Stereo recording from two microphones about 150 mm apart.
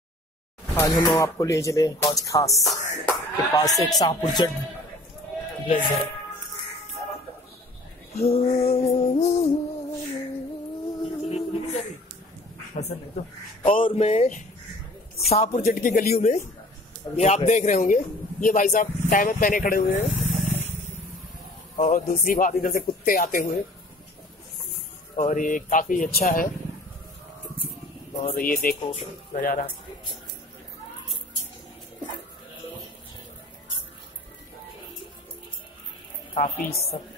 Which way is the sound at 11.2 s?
40° left (ahead or behind).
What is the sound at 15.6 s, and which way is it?
Speech, 75° left (ahead or behind).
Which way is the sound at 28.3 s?
70° left (ahead or behind).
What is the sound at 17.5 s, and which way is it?
Speech, 50° left (ahead or behind).